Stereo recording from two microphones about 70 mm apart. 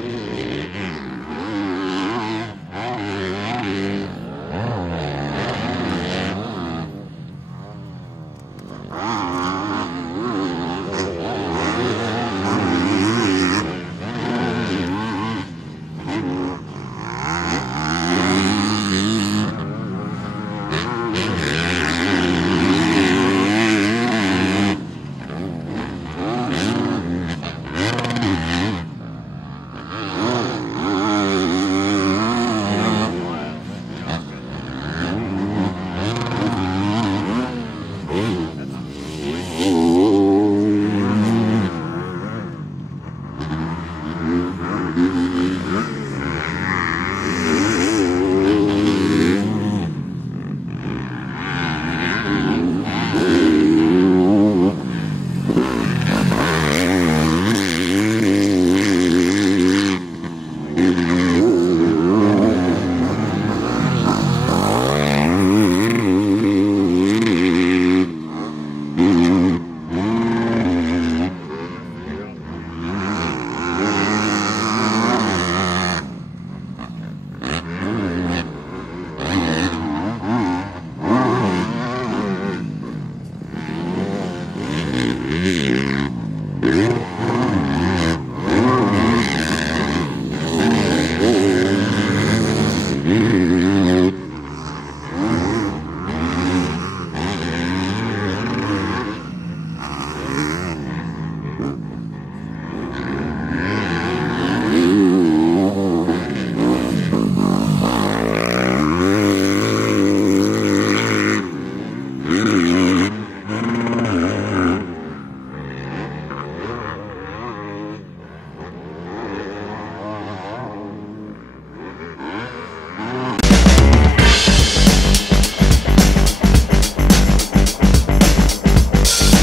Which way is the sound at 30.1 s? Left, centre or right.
Right.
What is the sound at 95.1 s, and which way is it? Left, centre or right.
Vehicle, right.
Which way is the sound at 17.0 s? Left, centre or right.
Right.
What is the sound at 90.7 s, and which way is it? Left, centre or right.
Vehicle, centre.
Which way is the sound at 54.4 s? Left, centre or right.
Centre.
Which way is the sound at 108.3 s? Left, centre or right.
Left.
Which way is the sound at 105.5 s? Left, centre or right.
Right.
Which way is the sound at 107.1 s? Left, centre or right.
Right.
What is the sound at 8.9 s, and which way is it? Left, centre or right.
Vehicle, right.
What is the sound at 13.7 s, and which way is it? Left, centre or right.
Vehicle, centre.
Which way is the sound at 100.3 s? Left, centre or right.
Right.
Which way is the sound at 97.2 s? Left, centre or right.
Centre.